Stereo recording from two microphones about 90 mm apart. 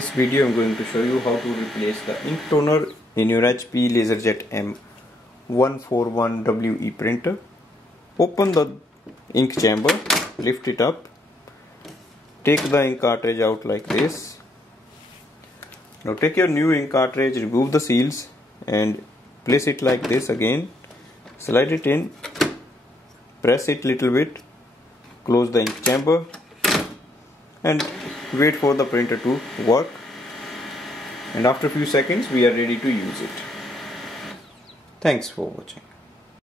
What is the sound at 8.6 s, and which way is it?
Speech, 40° left (ahead or behind).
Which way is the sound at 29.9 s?
5° left (ahead or behind).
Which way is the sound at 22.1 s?
5° left (ahead or behind).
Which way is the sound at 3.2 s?
30° left (ahead or behind).